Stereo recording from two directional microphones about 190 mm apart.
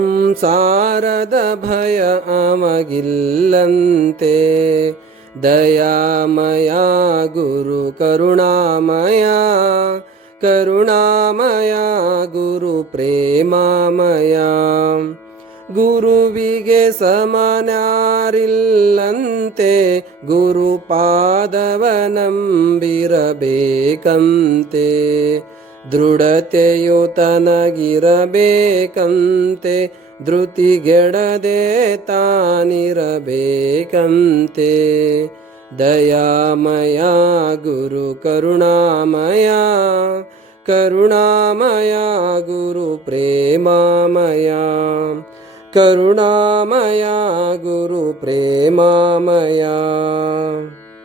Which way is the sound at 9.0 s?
35° right (ahead or behind).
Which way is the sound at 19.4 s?
45° right (ahead or behind).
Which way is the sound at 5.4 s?
50° right (ahead or behind).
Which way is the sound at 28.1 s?
30° right (ahead or behind).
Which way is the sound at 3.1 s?
30° right (ahead or behind).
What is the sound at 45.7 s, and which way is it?
Music, 25° right (ahead or behind).